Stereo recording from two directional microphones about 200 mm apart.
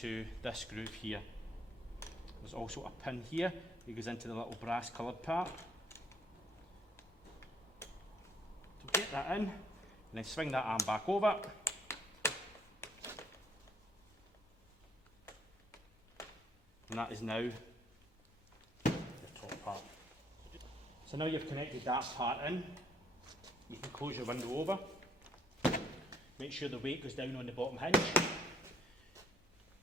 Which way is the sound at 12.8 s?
15° left (ahead or behind).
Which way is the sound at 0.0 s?
Centre (ahead or behind).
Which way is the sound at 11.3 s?
15° left (ahead or behind).